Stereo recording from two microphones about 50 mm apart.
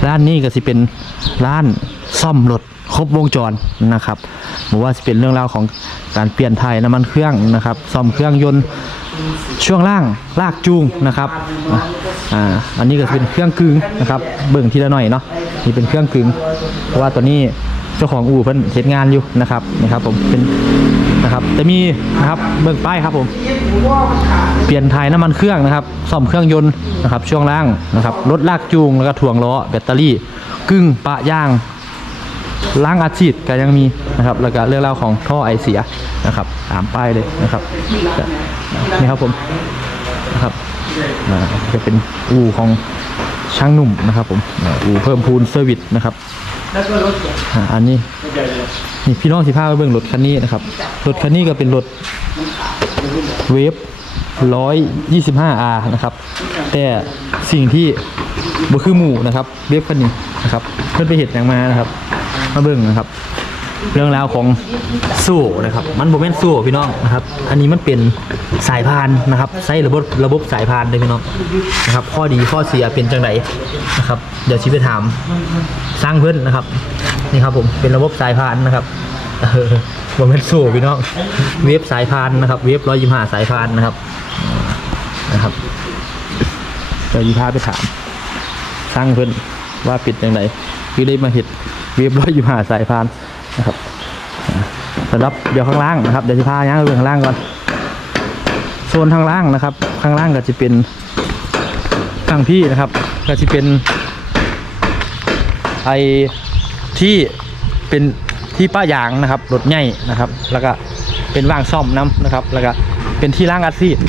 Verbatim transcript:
ร้านนี้ก็สิเป็นร้านซ่อมรถครบวงจรนะครับบอกว่าจะเป็นเรื่องราวของการเปลี่ยนถ่ายน้ำมันเครื่องนะครับซ่อมเครื่องยนต์ช่วงล่างลากจูงนะครับอ่าอันนี้ก็เป็นเครื่องกึ่งนะครับเบิ่งทีละหน่อยเนาะนี่เป็นเครื่องกึ่งเพราะว่าตัวนี้เจ้าของอู่เพิ่นเฮ็ดงานอยู่นะครับนะครับผมเป็นนะครับจะมีนะครับเบิ่งป้ายครับผมเปลี่ยนถ่ายน้ำมันเครื่องนะครับซ่อมเครื่องยนต์นะครับช่วงล่างนะครับรถลากจูงแล้วก็ถ่วงล้อแบตเตอรี่กึ่งปะยางล้างอัดฉีดก็ยังมีนะครับแล้วก็เรื่องราวของท่อไอเสียนะครับตามป้ายเลยนะครับนี่ครับผมนะครับจะเป็นอู่ของช่างหนุ่มนะครับผมอู่เพิ่มพูนเซอร์วิสนะครับอันนี้นี่พี่น้องสิพาไปเบิ่งรถคันนี้นะครับรถคันนี้ก็เป็นรถเวฟร้อยยี่สิบห้าอาร์นะครับแต่สิ่งที่บ่คือหมู่นะครับเวฟคันนี้นะครับเพิ่นไปเห็นอย่างมานะครับมาเบิ่งนะครับเรื่องราวของโซ่นะครับมันโมเมนต์โซ่พี่น้องนะครับอันนี้มันเป็นสายพานนะครับใช้ระบบระบบสายพานเลยพี่น้องนะครับข้อดีข้อเสียเป็นจังไหนนะครับเดี๋ยวชี้ไปถามสร้างเพื่อนนะครับนี่ครับผมเป็นระบบสายพานนะครับโมเมนต์โซ่พี่น้องเวฟสายพานนะครับเวฟร้อยยี่สิบห้าสายพานนะครับนะครับเดี๋ยวชี้พาไปถามสร้างเพื่อนว่าปิดจังไหนคือได้มาเห็นเวฟร้อยยี่สิบห้าสายพานนะครับสำหรับเดี๋ยวข้างล่างนะครับเดี๋ยวจะพาย่างไปข้างล่างก่อนโซนข้างล่างนะครับข้างล่างก็จะเป็นฝั่งพี่นะครับก็จะเป็นไอที่เป็นที่ป้ายางนะครับรถใหญ่นะครับแล้วก็เป็นว่างซ่อมน้ำนะครับแล้วก็เป็นที่ล้างอัดฉีด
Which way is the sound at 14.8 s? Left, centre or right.
Left.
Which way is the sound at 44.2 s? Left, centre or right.
Centre.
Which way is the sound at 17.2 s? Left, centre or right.
Centre.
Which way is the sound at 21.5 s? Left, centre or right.
Centre.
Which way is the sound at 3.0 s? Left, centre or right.
Right.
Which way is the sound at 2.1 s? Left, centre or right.
Centre.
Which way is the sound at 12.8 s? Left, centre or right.
Right.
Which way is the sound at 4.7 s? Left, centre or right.
Right.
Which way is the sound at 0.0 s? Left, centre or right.
Centre.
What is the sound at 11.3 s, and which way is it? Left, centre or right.
Speech, centre.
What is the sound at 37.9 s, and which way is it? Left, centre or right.
Speech, centre.